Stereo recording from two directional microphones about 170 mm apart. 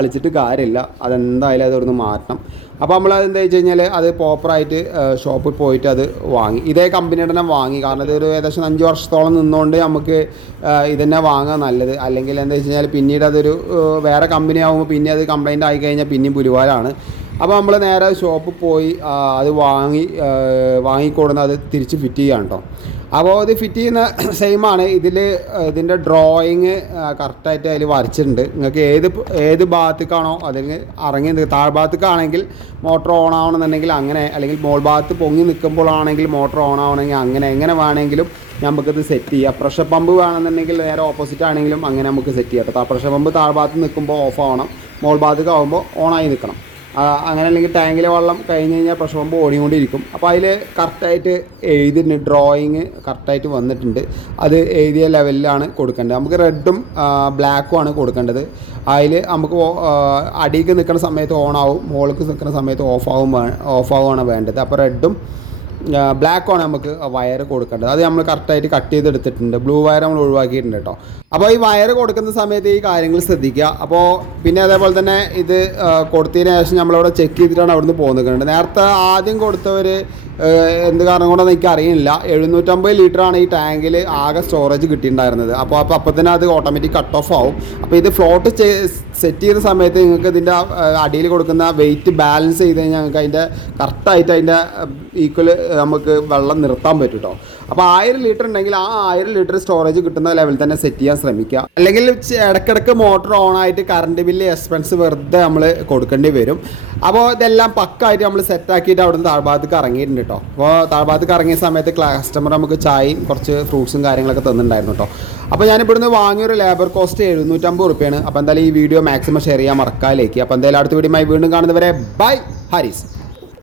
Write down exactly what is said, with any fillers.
കളിച്ചിട്ട് കാര്യമില്ല, അതെന്തായാലും അതൊന്ന് മാറ്റണം. അപ്പോൾ നമ്മളത് എന്താ വെച്ച് കഴിഞ്ഞാൽ അത് പ്രോപ്പറായിട്ട് ഷോപ്പിൽ പോയിട്ട് അത് വാങ്ങി. ഇതേ കമ്പനിയുടെ തന്നെ വാങ്ങി. കാരണം ഇതൊരു ഏകദേശം അഞ്ച് വർഷത്തോളം നിന്നുകൊണ്ട് നമുക്ക് ഇതന്നെ വാങ്ങാൻ നല്ലത്. അല്ലെങ്കിൽ എന്താ വെച്ച് കഴിഞ്ഞാൽ പിന്നീട് അതൊരു വേറെ കമ്പനി ആകുമ്പോൾ പിന്നെ അത് കംപ്ലൈൻറ്റ് ആയി കഴിഞ്ഞാൽ പിന്നെയും പുലിവാലാണ്. അപ്പോൾ നമ്മൾ നേരെ ഷോപ്പിൽ പോയി അത് വാങ്ങി വാങ്ങിക്കൊടുന്ന് അത് തിരിച്ച് ഫിറ്റ് ചെയ്യുകയാണ് കേട്ടോ. അപ്പോൾ ഇത് ഫിറ്റ് ചെയ്യുന്ന സെയിമാണ്. ഇതിൽ ഇതിൻ്റെ ഡ്രോയിങ് കറക്റ്റായിട്ട് അതിൽ വരച്ചിട്ടുണ്ട്. നിങ്ങൾക്ക് ഏത് ഏത് ഭാഗത്തേക്കാണോ അല്ലെങ്കിൽ ഇറങ്ങി താഴ്ഭാഗത്തേക്കാണെങ്കിൽ മോട്ടർ ഓൺ ആവണമെന്നുണ്ടെങ്കിൽ അങ്ങനെ, അല്ലെങ്കിൽ മോൾ ഭാഗത്ത് പൊങ്ങി നിൽക്കുമ്പോഴാണെങ്കിൽ മോട്ടർ ഓൺ ആവണമെങ്കിൽ അങ്ങനെ, എങ്ങനെ വേണമെങ്കിലും നമുക്കിത് സെറ്റ് ചെയ്യാം. പ്രഷർ പമ്പ് വേണമെന്നുണ്ടെങ്കിൽ നേരെ ഓപ്പോസിറ്റ് ആണെങ്കിലും അങ്ങനെ നമുക്ക് സെറ്റ് ചെയ്യാം കേട്ടോ. പ്രഷർ പമ്പ് താഴ്ഭാഗത്ത് നിൽക്കുമ്പോൾ ഓഫ് ആവണം, മോൾ ഭാഗത്തേക്ക് ആകുമ്പോൾ ഓണായി നിൽക്കണം. അങ്ങനെ അല്ലെങ്കിൽ ടാങ്കിലെ വെള്ളം കഴിഞ്ഞ് കഴിഞ്ഞാൽ പ്രഷർ പമ്പ് ഓടിക്കൊണ്ടിരിക്കും. അപ്പോൾ അതിൽ കറക്റ്റായിട്ട് എഴുതിയിട്ടുണ്ട്, ഡ്രോയിങ് കറക്റ്റായിട്ട് വന്നിട്ടുണ്ട്. അത് എഴുതിയ ലെവലിലാണ് കൊടുക്കേണ്ടത്. നമുക്ക് റെഡും ബ്ലാക്കും ആണ് കൊടുക്കേണ്ടത്. അതിൽ നമുക്ക് അടിക്ക് നിൽക്കുന്ന സമയത്ത് ഓണാവും, മുകളിലേക്ക് നിൽക്കുന്ന സമയത്ത് ഓഫാവും ഓഫാവുകയാണ് വേണ്ടത്. അപ്പോൾ റെഡും ബ്ലാക്കാണ് നമുക്ക് വയർ കൊടുക്കേണ്ടത്. അത് നമ്മൾ കറക്റ്റായിട്ട് കട്ട് ചെയ്തെടുത്തിട്ടുണ്ട്. ബ്ലൂ വയർ നമ്മൾ ഒഴിവാക്കിയിട്ടുണ്ട് കേട്ടോ. അപ്പോൾ ഈ വയർ കൊടുക്കുന്ന സമയത്ത് ഈ കാര്യങ്ങൾ ശ്രദ്ധിക്കുക. അപ്പോൾ പിന്നെ അതേപോലെ തന്നെ ഇത് കൊടുത്തതിന് ശേഷം നമ്മളവിടെ ചെക്ക് ചെയ്തിട്ടാണ് അവിടുന്ന് പോകുന്നത്. നേരത്തെ ആദ്യം കൊടുത്തവർ എന്ത് കാരണം കൊണ്ടൊന്നും എനിക്ക് അറിയില്ല, എഴുന്നൂറ്റമ്പത് ലിറ്ററാണ് ഈ ടാങ്കിൽ ആകെ സ്റ്റോറേജ് കിട്ടിയിട്ടുണ്ടായിരുന്നത്. അപ്പോൾ അപ്പോൾ അപ്പോൾ തന്നെ അത് ഓട്ടോമാറ്റിക് കട്ട് ഓഫ് ആവും. അപ്പോൾ ഇത് ഫ്ലോട്ട് സെറ്റ് ചെയ്യുന്ന സമയത്ത് നിങ്ങൾക്ക് ഇതിൻ്റെ അടിയിൽ കൊടുക്കുന്ന വെയിറ്റ് ബാലൻസ് ചെയ്ത് കഴിഞ്ഞാൽ നിങ്ങൾക്ക് അതിൻ്റെ കറക്റ്റായിട്ട് അതിൻ്റെ ഈക്വൽ നമുക്ക് വെള്ളം നിർത്താൻ പറ്റും കേട്ടോ. അപ്പോൾ ആയിരം ലിറ്റർ ഉണ്ടെങ്കിൽ ആ ആയിരം ലിറ്റർ സ്റ്റോറേജ് കിട്ടുന്ന ലെവലിൽ തന്നെ സെറ്റ് ചെയ്യാൻ ശ്രമിക്കുക. അല്ലെങ്കിൽ ഇടയ്ക്കിടയ്ക്ക് മോട്ടർ ഓൺ ആയിട്ട് കറണ്ട് ബില്ല് എക്സ്പെൻസ് വെറുതെ നമ്മൾ കൊടുക്കേണ്ടി വരും. അപ്പോൾ ഇതെല്ലാം പക്കായിട്ട് നമ്മൾ സെറ്റാക്കിയിട്ട് അവിടെ നിന്ന് താഴ്ഭാഗത്തേക്ക് ഇറങ്ങിയിട്ടുണ്ട് കേട്ടോ. അപ്പോൾ താഴ്ഭാഗത്തേക്ക് ഇറങ്ങിയ സമയത്ത് കസ്റ്റമർ നമുക്ക് ചായയും കുറച്ച് ഫ്രൂട്ട്സും കാര്യങ്ങളൊക്കെ തന്നിട്ടുണ്ടായിരുന്നു കേട്ടോ. അപ്പോൾ ഞാനിവിടുന്ന് വാങ്ങിയൊരു ലേബർ കോസ്റ്റ് എഴുന്നൂറ്റമ്പത് റുപ്യാണ്. അപ്പോൾ എന്തായാലും ഈ വീഡിയോ മാക്സിമം ഷെയർ ചെയ്യാൻ മറക്കാതിലേക്ക്. അപ്പോൾ എന്തായാലും അടുത്ത വീഡിയോ വീണ്ടും കാണുന്നവരെ ബൈ ഹാരിസ്.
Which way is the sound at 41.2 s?
40° right (ahead or behind).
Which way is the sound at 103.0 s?
40° right (ahead or behind).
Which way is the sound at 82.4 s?
30° right (ahead or behind).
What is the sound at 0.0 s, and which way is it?
A man's voice, 35° right (ahead or behind).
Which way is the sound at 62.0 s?
30° right (ahead or behind).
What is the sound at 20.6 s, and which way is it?
A man's voice, 35° right (ahead or behind).